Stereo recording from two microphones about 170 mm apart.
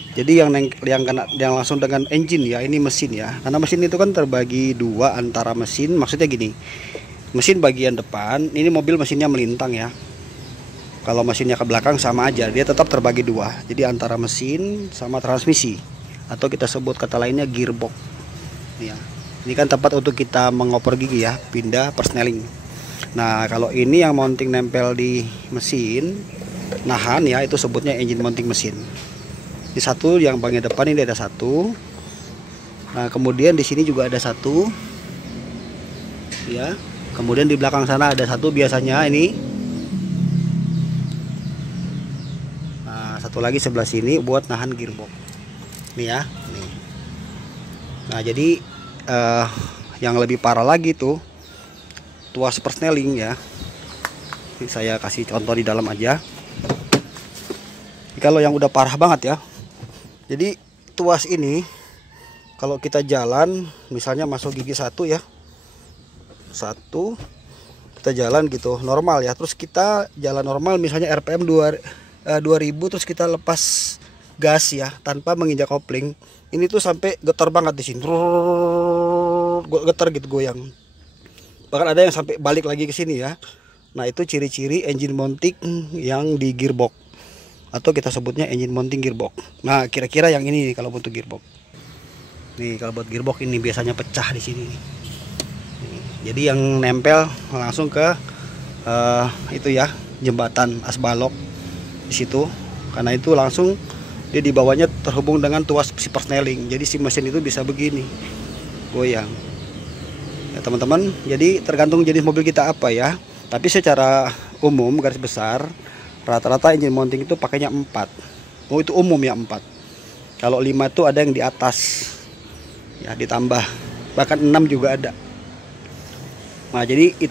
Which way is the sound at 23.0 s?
5° left (ahead or behind).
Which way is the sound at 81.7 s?
5° left (ahead or behind).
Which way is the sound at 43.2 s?
15° left (ahead or behind).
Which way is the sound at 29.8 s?
Centre (ahead or behind).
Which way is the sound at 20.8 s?
15° right (ahead or behind).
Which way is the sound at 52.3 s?
5° left (ahead or behind).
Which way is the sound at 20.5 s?
35° right (ahead or behind).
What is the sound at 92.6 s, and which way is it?
Speech, 15° left (ahead or behind).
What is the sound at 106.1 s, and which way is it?
A man's voice, centre (ahead or behind).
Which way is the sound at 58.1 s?
5° left (ahead or behind).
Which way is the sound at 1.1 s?
10° right (ahead or behind).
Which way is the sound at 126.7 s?
10° left (ahead or behind).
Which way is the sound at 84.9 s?
Centre (ahead or behind).